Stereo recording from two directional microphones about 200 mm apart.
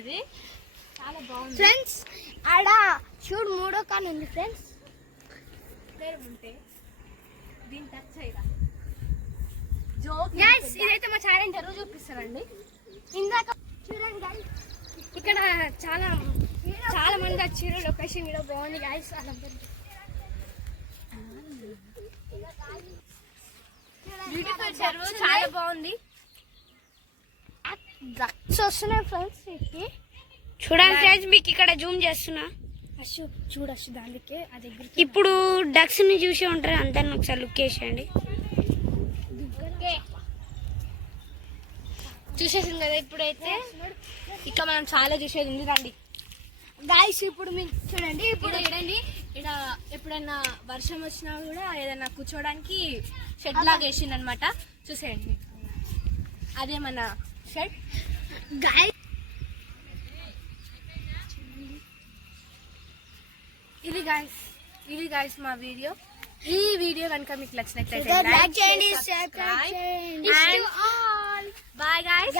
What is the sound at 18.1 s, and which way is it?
A woman's voice, 45° left (ahead or behind).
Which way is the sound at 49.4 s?
Centre (ahead or behind).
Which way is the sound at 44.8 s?
25° left (ahead or behind).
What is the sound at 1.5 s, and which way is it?
A woman's voice, 50° right (ahead or behind).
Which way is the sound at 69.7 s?
45° right (ahead or behind).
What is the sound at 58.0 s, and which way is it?
Speech, 65° right (ahead or behind).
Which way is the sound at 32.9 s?
25° left (ahead or behind).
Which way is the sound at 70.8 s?
20° right (ahead or behind).